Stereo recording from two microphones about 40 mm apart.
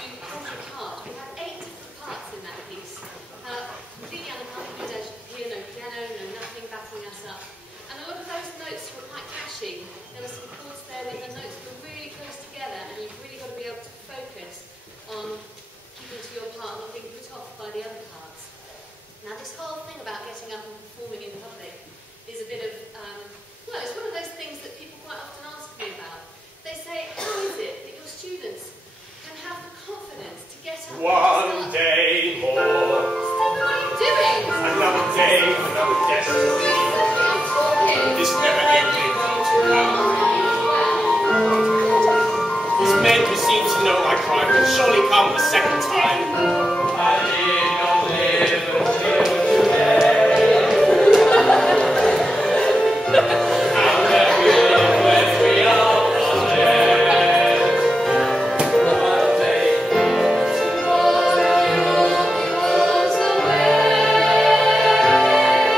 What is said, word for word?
part. We have eight different parts in that piece. Uh, completely unaccompanied, as you can hear, no piano, no nothing backing us up. And a lot of those notes were quite catchy. There were some chords there where the notes were really close together, and you've really got to be able to focus on keeping to your part and not being put off by the other parts. Now, this whole thing about getting up and performing in public is a bit of, um, well, it's one of those things that people quite often ask me about. They say, how is it that your students can have the confidence to get up one and start... day more. Stop, what are you doing? Another day, another destiny. This never ending to come. These men who seem to know my crime will surely come a second time. I live, I live, I live today. How can we live when we are dead? One day, tomorrow, you will be away.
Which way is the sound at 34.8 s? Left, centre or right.
Centre.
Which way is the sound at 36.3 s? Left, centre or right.
Centre.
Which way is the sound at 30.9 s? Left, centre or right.
Right.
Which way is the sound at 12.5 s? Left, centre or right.
Centre.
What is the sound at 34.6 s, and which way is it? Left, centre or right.
Music, centre.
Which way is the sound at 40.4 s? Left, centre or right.
Centre.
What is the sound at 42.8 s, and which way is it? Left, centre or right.
Music, centre.